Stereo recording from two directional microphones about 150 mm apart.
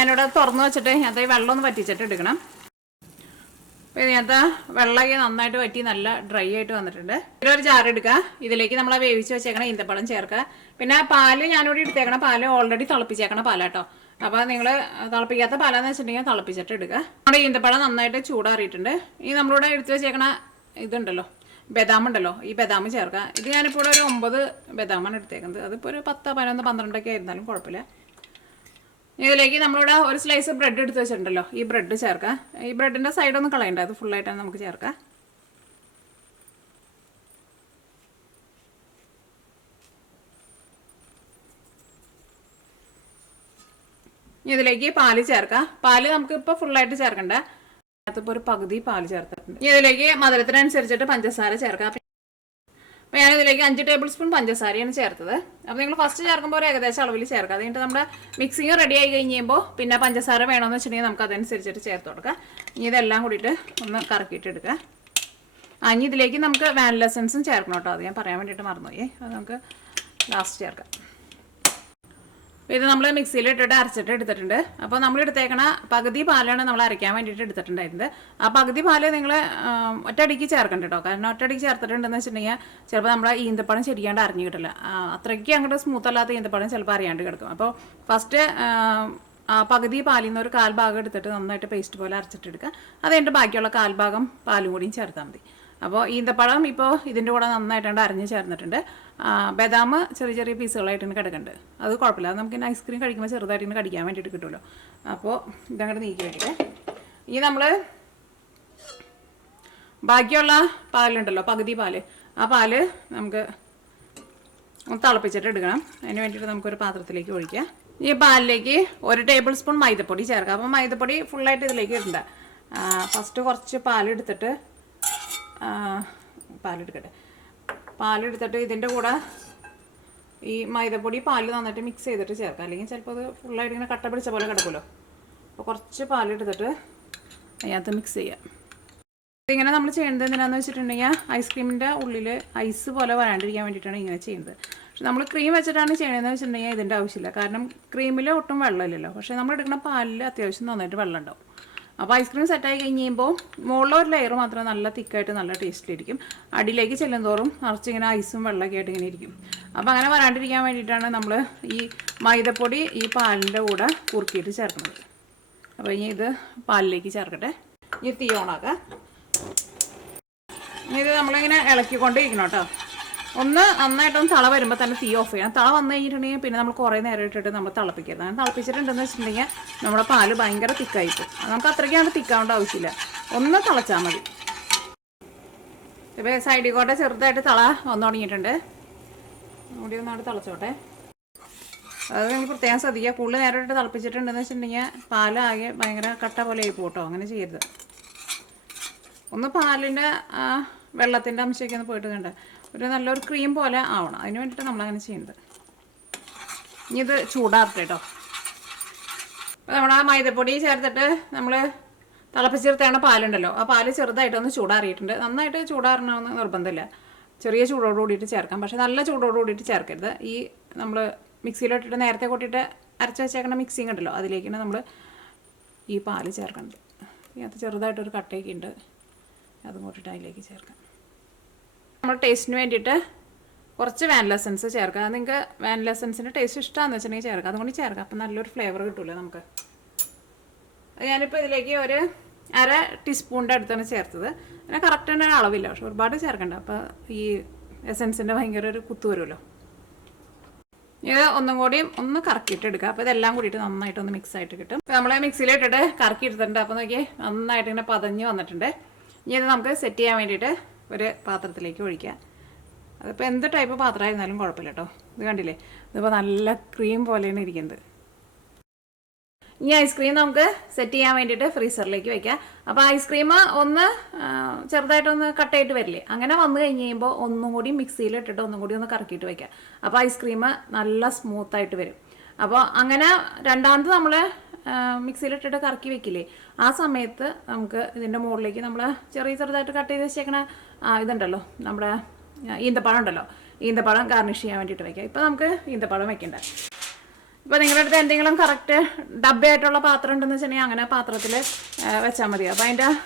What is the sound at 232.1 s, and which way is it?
A woman's voice, 30° right (ahead or behind).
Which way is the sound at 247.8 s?
35° right (ahead or behind).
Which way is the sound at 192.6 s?
30° right (ahead or behind).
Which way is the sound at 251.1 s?
35° right (ahead or behind).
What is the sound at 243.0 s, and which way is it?
Speech, 40° right (ahead or behind).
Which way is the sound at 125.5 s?
20° right (ahead or behind).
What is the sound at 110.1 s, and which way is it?
Speech, 40° right (ahead or behind).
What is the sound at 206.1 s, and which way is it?
Cutlery, centre (ahead or behind).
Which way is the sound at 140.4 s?
25° right (ahead or behind).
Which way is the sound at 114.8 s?
40° right (ahead or behind).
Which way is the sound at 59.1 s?
30° right (ahead or behind).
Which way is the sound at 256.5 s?
35° right (ahead or behind).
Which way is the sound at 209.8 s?
40° right (ahead or behind).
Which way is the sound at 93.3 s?
35° right (ahead or behind).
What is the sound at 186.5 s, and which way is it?
A woman's voice, 30° right (ahead or behind).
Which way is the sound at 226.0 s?
40° right (ahead or behind).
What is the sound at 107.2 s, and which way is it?
A woman's voice, 20° right (ahead or behind).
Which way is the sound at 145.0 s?
30° right (ahead or behind).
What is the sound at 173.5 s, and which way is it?
A man's voice, 25° right (ahead or behind).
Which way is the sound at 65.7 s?
30° right (ahead or behind).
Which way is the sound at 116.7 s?
30° right (ahead or behind).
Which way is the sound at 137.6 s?
30° right (ahead or behind).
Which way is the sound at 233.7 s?
30° right (ahead or behind).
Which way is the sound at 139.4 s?
30° right (ahead or behind).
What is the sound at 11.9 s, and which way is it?
Speech, 35° right (ahead or behind).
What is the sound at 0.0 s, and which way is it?
Speech, 20° right (ahead or behind).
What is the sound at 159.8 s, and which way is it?
Speech, 30° right (ahead or behind).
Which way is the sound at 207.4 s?
40° right (ahead or behind).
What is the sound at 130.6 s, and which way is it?
A woman's voice, 25° right (ahead or behind).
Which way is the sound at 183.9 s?
Centre (ahead or behind).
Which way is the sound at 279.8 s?
35° right (ahead or behind).